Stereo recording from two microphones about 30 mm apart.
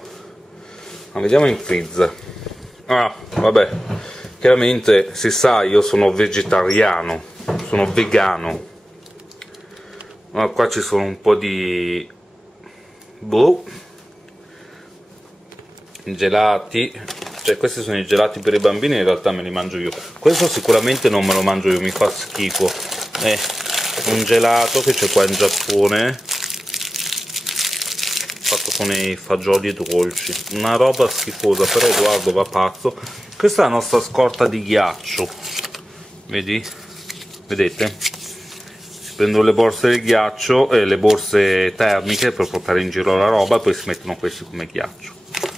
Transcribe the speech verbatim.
Ma vediamo in pizza. Ah, vabbè, chiaramente si sa, io sono vegetariano, sono vegano. Ma qua ci sono un po' di boh, gelati, cioè questi sono i gelati per i bambini, in realtà me li mangio io. Questo sicuramente non me lo mangio io, mi fa schifo. È un gelato che c'è qua in Giappone, fatto con i fagioli dolci, una roba schifosa, però Edoardo va pazzo. Questa è la nostra scorta di ghiaccio, vedi? Vedete? Si prendono le borse del ghiaccio e eh, le borse termiche per portare in giro la roba, e poi si mettono questi come ghiaccio.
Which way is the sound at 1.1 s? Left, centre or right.
Left.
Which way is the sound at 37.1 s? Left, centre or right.
Centre.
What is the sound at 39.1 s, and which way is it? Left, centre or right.
Speech, centre.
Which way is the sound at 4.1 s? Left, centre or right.
Left.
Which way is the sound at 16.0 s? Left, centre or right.
Centre.